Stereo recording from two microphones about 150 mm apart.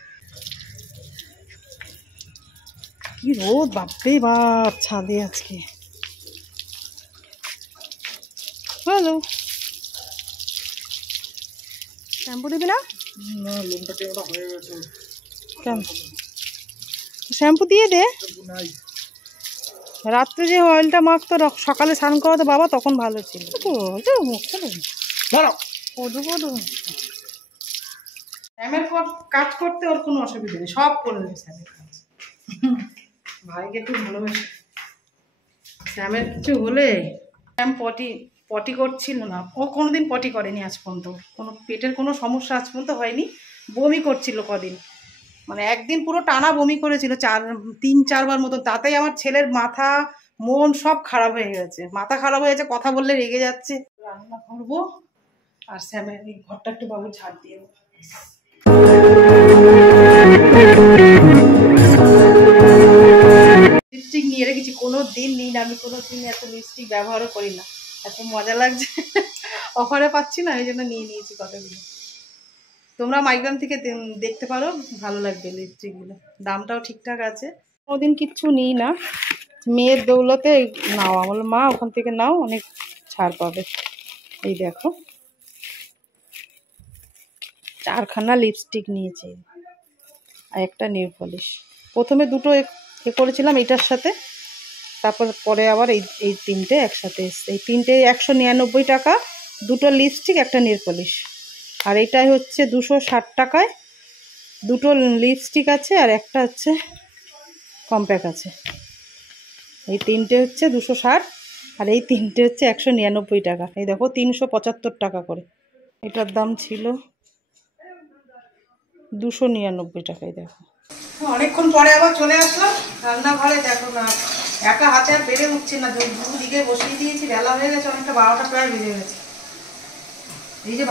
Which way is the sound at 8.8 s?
5° left (ahead or behind).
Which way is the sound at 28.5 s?
5° left (ahead or behind).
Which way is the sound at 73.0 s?
Centre (ahead or behind).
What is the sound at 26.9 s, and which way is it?
Water, centre (ahead or behind).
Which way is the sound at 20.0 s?
5° left (ahead or behind).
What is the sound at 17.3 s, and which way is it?
Speech, 10° left (ahead or behind).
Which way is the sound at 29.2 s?
5° left (ahead or behind).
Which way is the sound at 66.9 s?
10° left (ahead or behind).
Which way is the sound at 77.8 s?
15° right (ahead or behind).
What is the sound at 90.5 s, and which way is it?
Speech, 15° right (ahead or behind).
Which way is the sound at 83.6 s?
5° right (ahead or behind).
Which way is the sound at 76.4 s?
Centre (ahead or behind).